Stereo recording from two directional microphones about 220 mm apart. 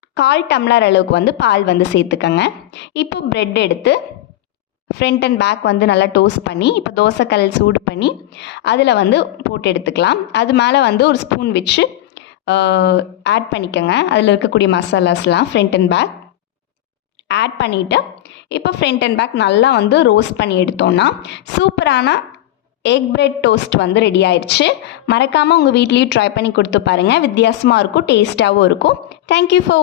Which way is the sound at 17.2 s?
50° left (ahead or behind).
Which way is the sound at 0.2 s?
50° left (ahead or behind).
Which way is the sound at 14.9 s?
50° left (ahead or behind).